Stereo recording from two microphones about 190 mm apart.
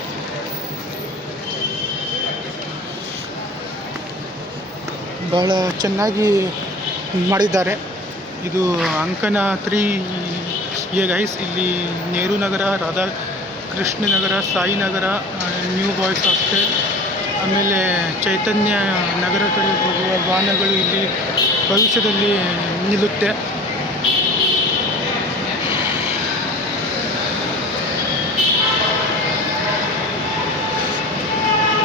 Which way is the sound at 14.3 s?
5° right (ahead or behind).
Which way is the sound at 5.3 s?
25° right (ahead or behind).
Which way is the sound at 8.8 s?
5° right (ahead or behind).